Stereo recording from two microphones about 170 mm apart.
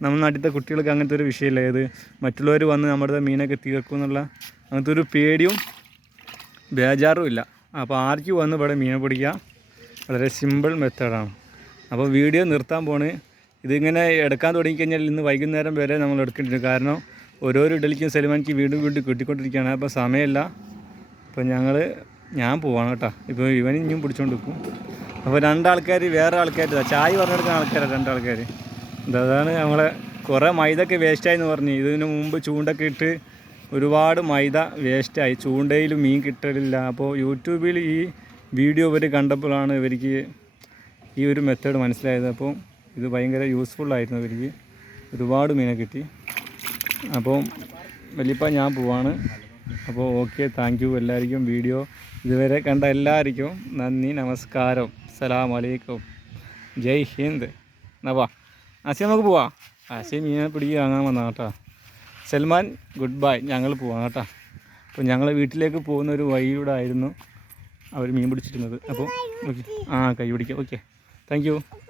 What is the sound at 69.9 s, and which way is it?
Speech, 10° left (ahead or behind).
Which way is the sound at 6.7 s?
5° left (ahead or behind).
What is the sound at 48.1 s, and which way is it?
Speech, 20° left (ahead or behind).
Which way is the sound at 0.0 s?
Centre (ahead or behind).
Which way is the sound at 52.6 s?
Centre (ahead or behind).